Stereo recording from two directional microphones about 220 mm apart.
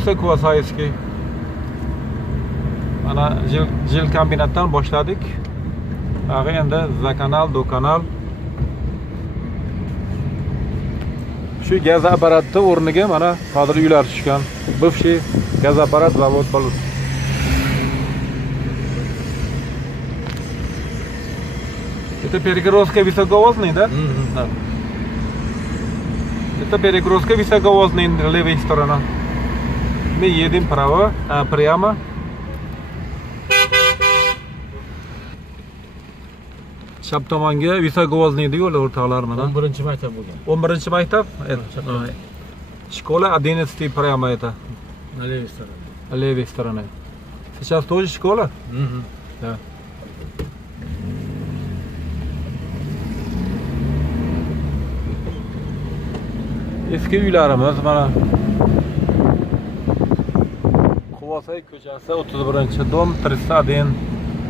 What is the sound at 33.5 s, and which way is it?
Toot, 45° right (ahead or behind).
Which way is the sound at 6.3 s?
5° right (ahead or behind).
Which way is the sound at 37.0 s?
5° right (ahead or behind).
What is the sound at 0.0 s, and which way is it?
Speech, 5° right (ahead or behind).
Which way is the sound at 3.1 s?
Centre (ahead or behind).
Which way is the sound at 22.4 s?
5° right (ahead or behind).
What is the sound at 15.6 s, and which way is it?
Speech, 15° right (ahead or behind).